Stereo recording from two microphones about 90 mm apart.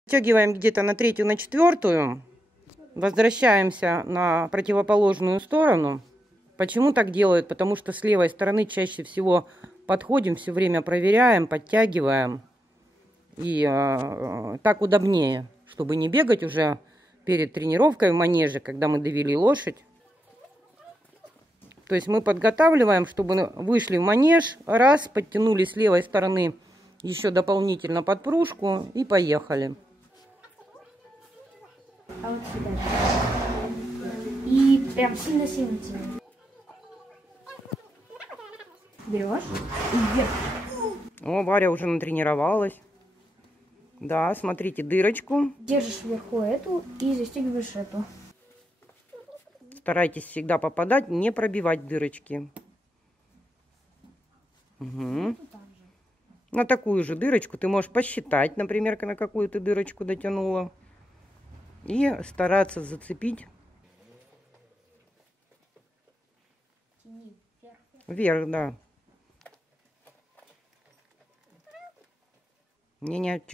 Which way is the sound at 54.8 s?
5° left (ahead or behind).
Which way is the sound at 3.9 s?
30° right (ahead or behind).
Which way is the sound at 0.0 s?
20° right (ahead or behind).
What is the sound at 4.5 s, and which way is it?
Speech, 10° right (ahead or behind).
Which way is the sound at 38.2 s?
10° right (ahead or behind).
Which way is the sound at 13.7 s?
35° right (ahead or behind).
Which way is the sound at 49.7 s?
15° left (ahead or behind).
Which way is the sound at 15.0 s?
55° right (ahead or behind).